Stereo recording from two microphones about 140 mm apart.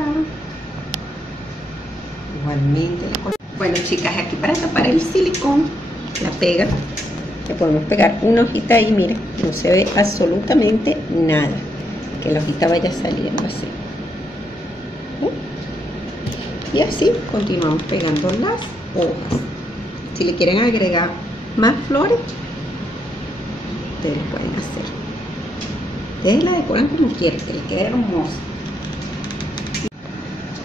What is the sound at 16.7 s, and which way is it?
Speech, 30° left (ahead or behind).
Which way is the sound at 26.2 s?
35° left (ahead or behind).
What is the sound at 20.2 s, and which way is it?
Speech, 35° left (ahead or behind).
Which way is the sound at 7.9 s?
15° left (ahead or behind).